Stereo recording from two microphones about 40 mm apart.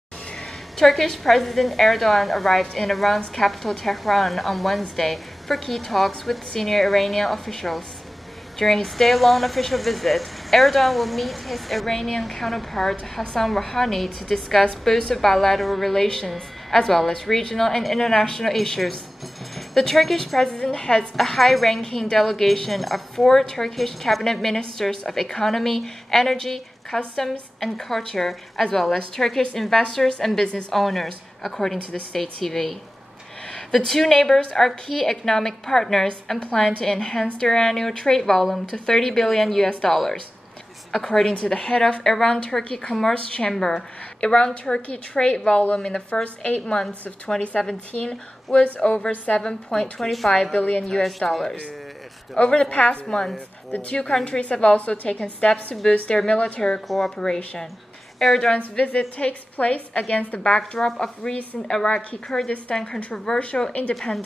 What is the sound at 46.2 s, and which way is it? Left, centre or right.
A woman's voice, left.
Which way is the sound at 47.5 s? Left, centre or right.
Centre.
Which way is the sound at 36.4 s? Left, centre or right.
Left.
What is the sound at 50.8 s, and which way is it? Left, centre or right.
Speech, centre.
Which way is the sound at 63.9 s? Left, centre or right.
Centre.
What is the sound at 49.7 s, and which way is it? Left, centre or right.
Speech, centre.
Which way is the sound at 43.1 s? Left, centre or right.
Left.